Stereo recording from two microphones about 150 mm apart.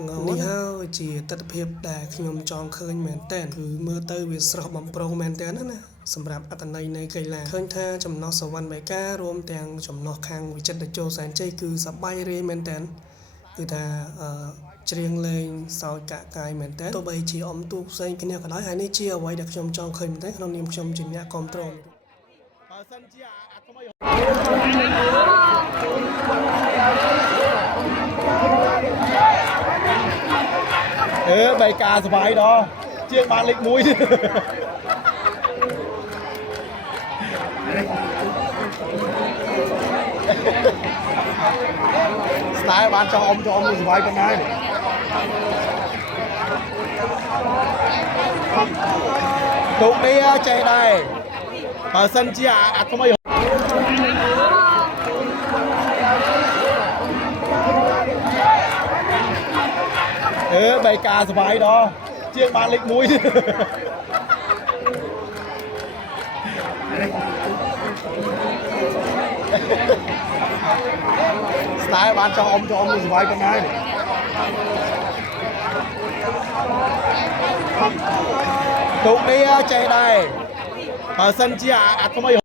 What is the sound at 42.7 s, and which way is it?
A man's voice, 35° left (ahead or behind).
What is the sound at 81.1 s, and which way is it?
Speech, 50° left (ahead or behind).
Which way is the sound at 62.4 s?
45° left (ahead or behind).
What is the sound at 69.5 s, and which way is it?
Speech, 40° left (ahead or behind).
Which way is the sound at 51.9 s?
50° left (ahead or behind).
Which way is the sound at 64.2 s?
40° left (ahead or behind).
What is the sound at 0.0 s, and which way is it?
Speech, 15° left (ahead or behind).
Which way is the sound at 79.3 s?
30° left (ahead or behind).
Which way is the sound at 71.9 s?
35° left (ahead or behind).